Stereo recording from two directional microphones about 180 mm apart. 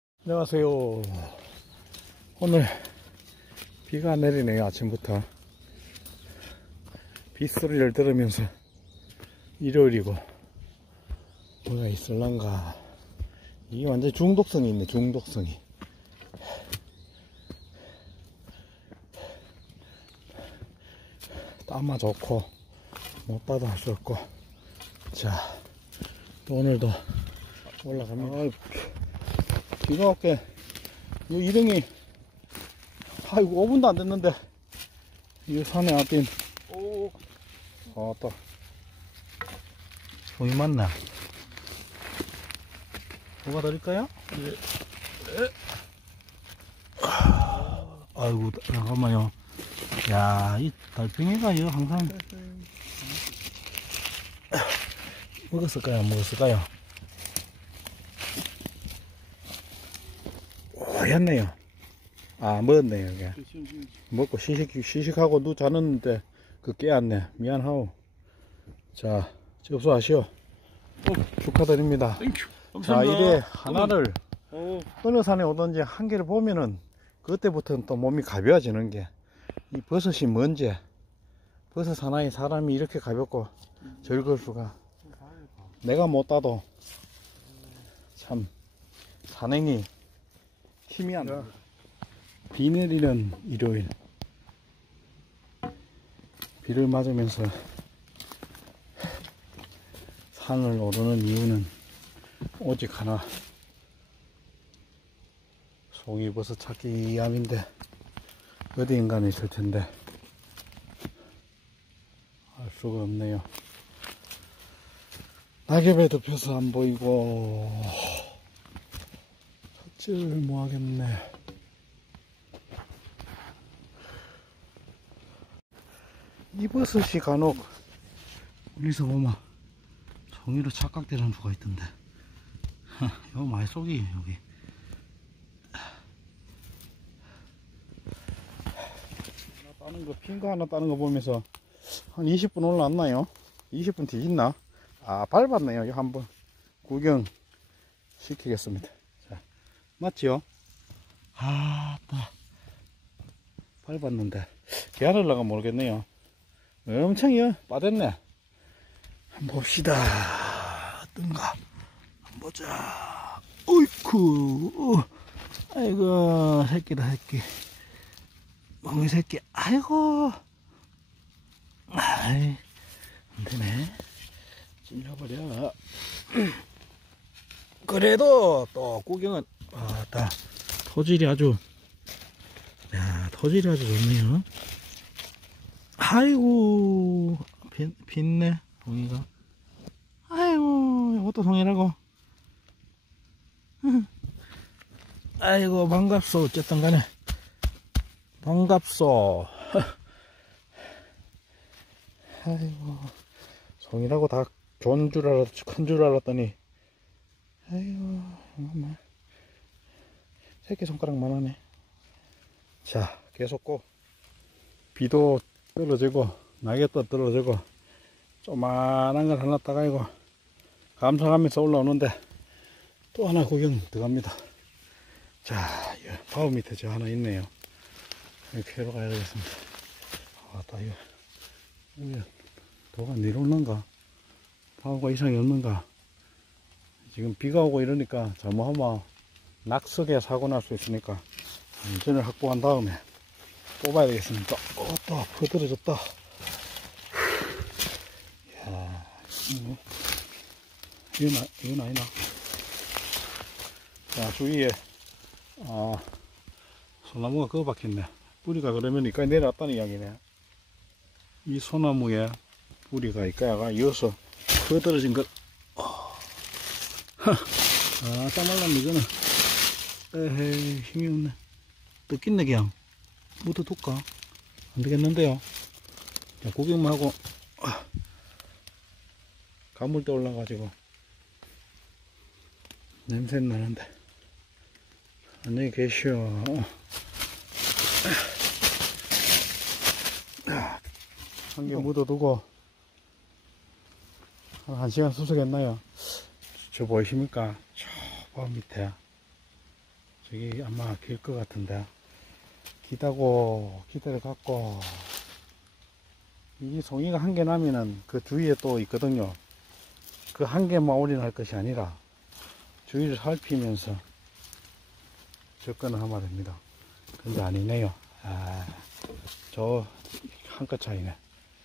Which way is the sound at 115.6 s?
25° left (ahead or behind).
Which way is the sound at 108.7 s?
20° left (ahead or behind).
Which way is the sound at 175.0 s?
10° left (ahead or behind).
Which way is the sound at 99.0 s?
10° left (ahead or behind).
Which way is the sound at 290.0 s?
20° left (ahead or behind).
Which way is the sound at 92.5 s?
20° left (ahead or behind).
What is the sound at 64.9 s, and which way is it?
Speech, 10° left (ahead or behind).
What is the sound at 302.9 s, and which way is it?
Speech, 15° left (ahead or behind).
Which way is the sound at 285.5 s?
5° left (ahead or behind).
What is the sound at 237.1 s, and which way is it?
Speech, 10° left (ahead or behind).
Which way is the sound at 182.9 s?
10° left (ahead or behind).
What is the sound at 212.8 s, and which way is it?
Speech, 10° left (ahead or behind).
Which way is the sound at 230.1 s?
Centre (ahead or behind).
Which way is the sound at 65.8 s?
15° left (ahead or behind).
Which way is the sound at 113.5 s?
10° left (ahead or behind).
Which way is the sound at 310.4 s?
10° right (ahead or behind).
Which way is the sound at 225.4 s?
5° left (ahead or behind).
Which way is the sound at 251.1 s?
40° left (ahead or behind).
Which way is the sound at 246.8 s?
5° right (ahead or behind).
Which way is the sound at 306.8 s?
15° left (ahead or behind).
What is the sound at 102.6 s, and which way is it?
Speech, 10° left (ahead or behind).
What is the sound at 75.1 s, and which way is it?
Speech, 10° left (ahead or behind).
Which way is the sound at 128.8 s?
Centre (ahead or behind).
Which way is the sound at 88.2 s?
20° left (ahead or behind).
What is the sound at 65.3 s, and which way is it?
Speech, 30° left (ahead or behind).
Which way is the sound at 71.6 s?
15° left (ahead or behind).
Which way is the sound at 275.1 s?
5° left (ahead or behind).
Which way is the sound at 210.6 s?
10° left (ahead or behind).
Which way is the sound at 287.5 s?
30° left (ahead or behind).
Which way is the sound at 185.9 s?
10° left (ahead or behind).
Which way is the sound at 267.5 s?
35° left (ahead or behind).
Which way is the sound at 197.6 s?
15° left (ahead or behind).